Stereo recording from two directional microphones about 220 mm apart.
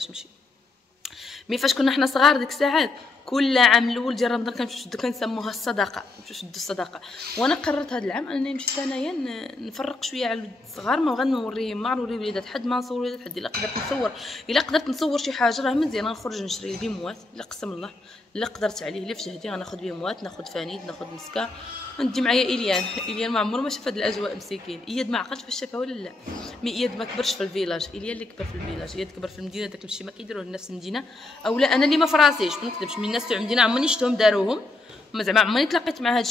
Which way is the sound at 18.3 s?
Centre (ahead or behind).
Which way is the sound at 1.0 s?
Centre (ahead or behind).